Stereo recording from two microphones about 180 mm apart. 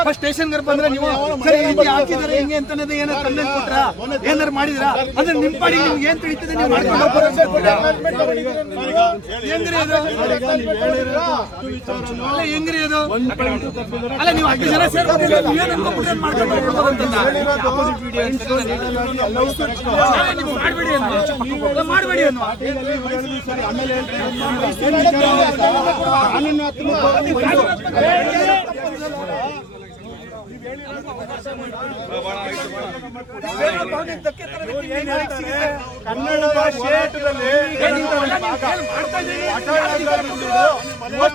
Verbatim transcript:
station ಬಂದ್ರೆ ನೀವು ಹಾಕಿದಾರೆ ಹಿಂಗೆ ಅಂತನದೇ ಏನೋ ಕಂಪ್ಲೇಂಟ್ ಕೊಟ್ರ ಏನಾರು ಮಾಡಿದ್ರಾ ಅಂದ್ರೆ ನಿಮ್ ಪಾಡಿ ನಿಮ್ಗೆ ಏನ್ ತಿಳಿತದೆ ನೀವು ಮಾಡ್ಕೊಂಡು ಹೆಂಗ್ರಿ ಅದು ಅಲ್ಲ ಹೆಂಗ್ರಿ ಅದು ಅಲ್ಲ ನೀವು ಹತ್ತು ಜನ ಸೇರ್ಕೊಂಡಿಲ್ಲ ಏನ್ ಅನ್ಕೊಂಡ್ಬಿಟ್ಟು ಮಾಡ್ಕೊಂಡು ನೀವು ಮಾಡಬೇಡಿ ಅನ್ನೋ ಮಾಡಬೇಡಿ ಅನ್ನೋ ಕನ್ನಡ ಕ್ಷೇತ್ರದಲ್ಲಿ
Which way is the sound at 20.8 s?
Centre (ahead or behind).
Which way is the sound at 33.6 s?
10° right (ahead or behind).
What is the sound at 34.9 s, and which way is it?
A man's voice, 10° left (ahead or behind).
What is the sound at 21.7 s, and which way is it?
A man's voice, 10° left (ahead or behind).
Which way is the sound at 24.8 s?
35° left (ahead or behind).